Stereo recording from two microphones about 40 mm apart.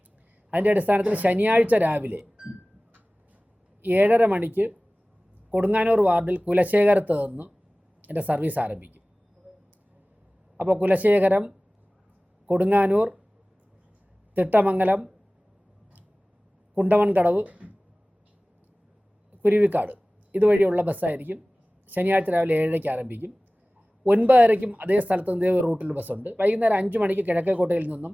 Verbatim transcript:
അതിൻ്റെ അടിസ്ഥാനത്തിൽ ശനിയാഴ്ച രാവിലെ ഏഴര മണിക്ക് കൊടുങ്ങാനൂർ വാർഡിൽ കുലശേഖരത്ത് നിന്ന് എൻ്റെ സർവീസ് ആരംഭിക്കും. അപ്പോൾ കുലശേഖരം, കൊടുങ്ങാനൂർ, തിട്ടമംഗലം, കുണ്ടവൻകടവ്, കുരുവിക്കാട് ഇതുവഴിയുള്ള ബസ്സായിരിക്കും. ശനിയാഴ്ച രാവിലെ ഏഴരയ്ക്ക് ആരംഭിക്കും. ഒൻപതരയ്ക്കും അതേ സ്ഥലത്ത് നിന്ന് റൂട്ടിൽ ബസ്സുണ്ട്. വൈകുന്നേരം അഞ്ച് മണിക്ക് കിഴക്കേക്കോട്ടയിൽ നിന്നും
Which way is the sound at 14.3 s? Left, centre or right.
Right.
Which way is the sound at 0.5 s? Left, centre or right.
Right.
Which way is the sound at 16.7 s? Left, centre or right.
Right.